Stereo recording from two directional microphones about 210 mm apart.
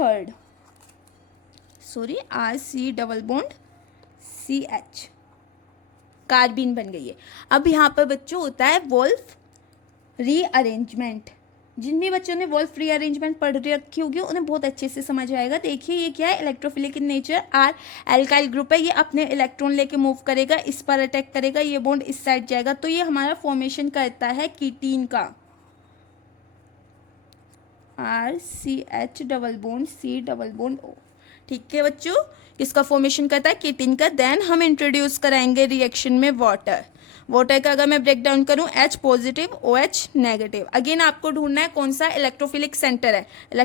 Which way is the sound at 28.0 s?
50° left (ahead or behind).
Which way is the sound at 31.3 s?
55° left (ahead or behind).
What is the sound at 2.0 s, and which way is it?
A woman's voice, 55° left (ahead or behind).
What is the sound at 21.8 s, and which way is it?
A woman's voice, 45° left (ahead or behind).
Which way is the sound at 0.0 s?
45° left (ahead or behind).